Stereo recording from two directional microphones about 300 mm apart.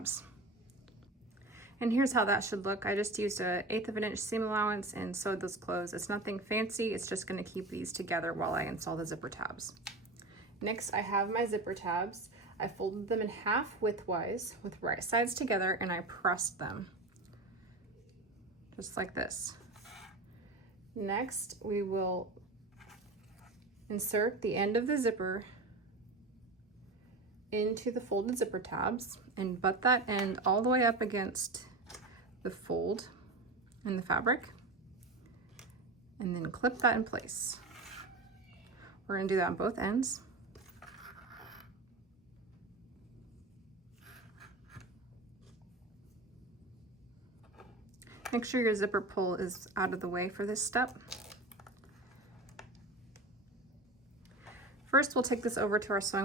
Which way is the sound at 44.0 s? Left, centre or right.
Centre.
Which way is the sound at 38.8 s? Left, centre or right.
Centre.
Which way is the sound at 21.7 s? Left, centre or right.
Right.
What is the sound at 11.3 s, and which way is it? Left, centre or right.
A woman's voice, right.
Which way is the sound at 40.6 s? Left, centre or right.
Centre.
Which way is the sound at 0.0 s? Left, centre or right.
Centre.